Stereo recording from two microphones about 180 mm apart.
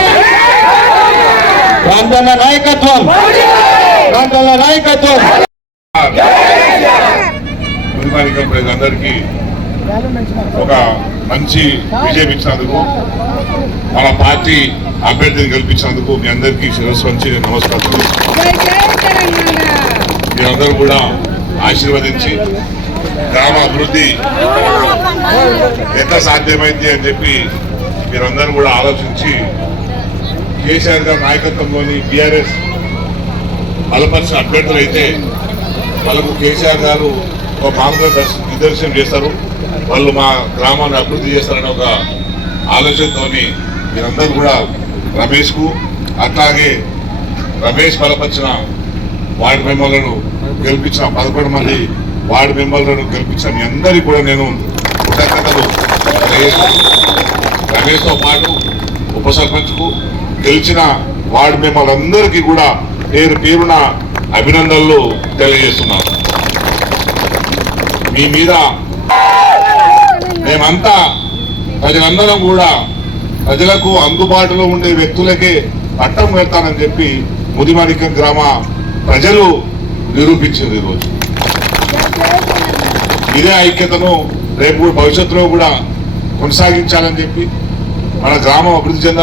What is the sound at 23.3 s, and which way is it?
A man's voice, 70° left (ahead or behind).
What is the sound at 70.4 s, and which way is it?
A man's voice, 30° left (ahead or behind).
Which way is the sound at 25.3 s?
45° left (ahead or behind).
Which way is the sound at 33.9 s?
45° right (ahead or behind).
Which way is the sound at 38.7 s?
Centre (ahead or behind).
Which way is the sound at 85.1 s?
30° left (ahead or behind).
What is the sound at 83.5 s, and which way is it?
A man's voice, 30° left (ahead or behind).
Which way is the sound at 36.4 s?
20° right (ahead or behind).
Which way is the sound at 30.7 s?
30° right (ahead or behind).